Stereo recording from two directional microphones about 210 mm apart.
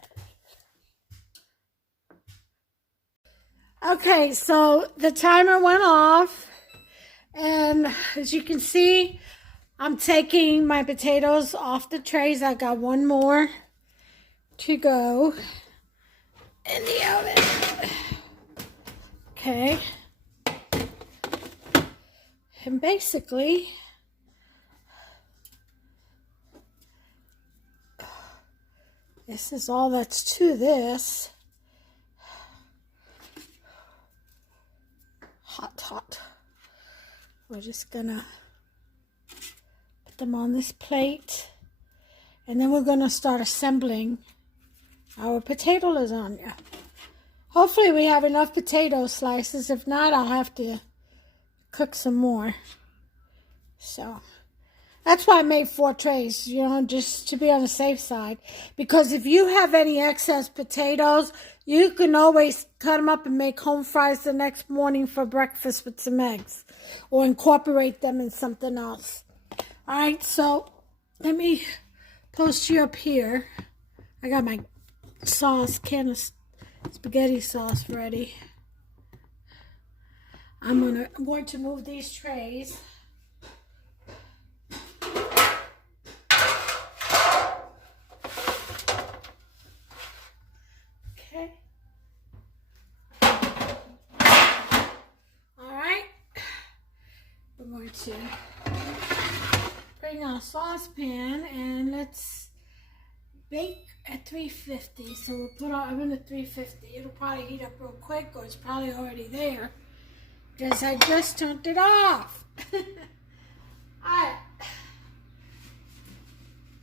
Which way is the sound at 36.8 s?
20° left (ahead or behind).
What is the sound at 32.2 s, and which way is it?
Gasp, 15° left (ahead or behind).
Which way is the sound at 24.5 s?
15° left (ahead or behind).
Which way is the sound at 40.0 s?
20° left (ahead or behind).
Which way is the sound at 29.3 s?
15° left (ahead or behind).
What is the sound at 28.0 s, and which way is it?
Throat clearing, 15° left (ahead or behind).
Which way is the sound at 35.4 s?
20° left (ahead or behind).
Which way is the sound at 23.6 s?
15° left (ahead or behind).